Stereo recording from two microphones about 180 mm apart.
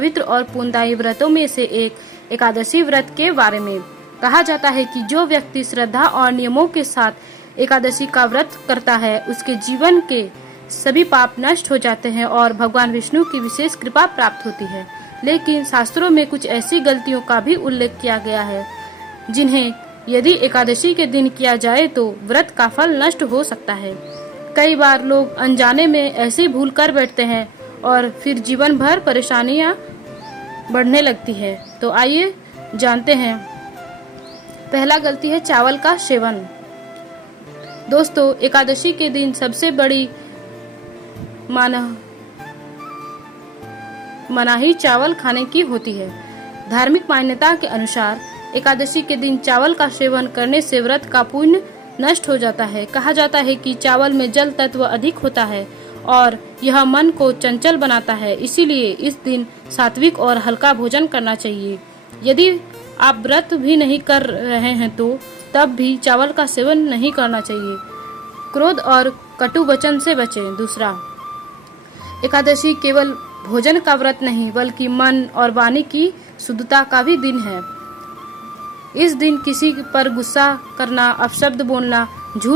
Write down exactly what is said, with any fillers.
पवित्र और पुण्यदायी व्रतों में से एक एकादशी व्रत के बारे में कहा जाता है कि जो व्यक्ति श्रद्धा और नियमों के साथ एकादशी का व्रत करता है उसके जीवन के सभी पाप नष्ट हो जाते हैं और भगवान विष्णु की विशेष कृपा प्राप्त होती है। लेकिन शास्त्रों में कुछ ऐसी गलतियों का भी उल्लेख किया गया है जिन्हें यदि एकादशी के दिन किया जाए तो व्रत का फल नष्ट हो सकता है। कई बार लोग अनजाने में ऐसी भूल कर बैठते हैं और फिर जीवन भर परेशानियां बढ़ने लगती है। तो आइए जानते हैं। पहला गलती है चावल का सेवन। दोस्तों, एकादशी के दिन सबसे बड़ी माना मनाही चावल खाने की होती है। धार्मिक मान्यता के अनुसार एकादशी के दिन चावल का सेवन करने से व्रत का पुण्य नष्ट हो जाता है। कहा जाता है कि चावल में जल तत्व अधिक होता है और यह मन को चंचल बनाता है, इसीलिए इस दिन सात्विक और हल्का भोजन करना चाहिए। यदि आप व्रत भी नहीं कर रहे हैं तो तब भी चावल का सेवन नहीं करना चाहिए। क्रोध और कटु वचन से बचें। दूसरा, एकादशी केवल भोजन का व्रत नहीं बल्कि मन और वाणी की शुद्धता का भी दिन है। इस दिन किसी पर गुस्सा करना, अपशब्द बोलना,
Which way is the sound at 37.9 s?
20° right (ahead or behind).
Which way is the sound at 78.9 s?
20° right (ahead or behind).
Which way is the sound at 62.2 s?
25° right (ahead or behind).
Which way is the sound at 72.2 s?
20° right (ahead or behind).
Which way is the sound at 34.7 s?
20° right (ahead or behind).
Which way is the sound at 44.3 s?
20° right (ahead or behind).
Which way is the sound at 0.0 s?
20° right (ahead or behind).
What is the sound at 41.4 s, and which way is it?
A woman's voice, 15° right (ahead or behind).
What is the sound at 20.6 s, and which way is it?
A woman's voice, 20° right (ahead or behind).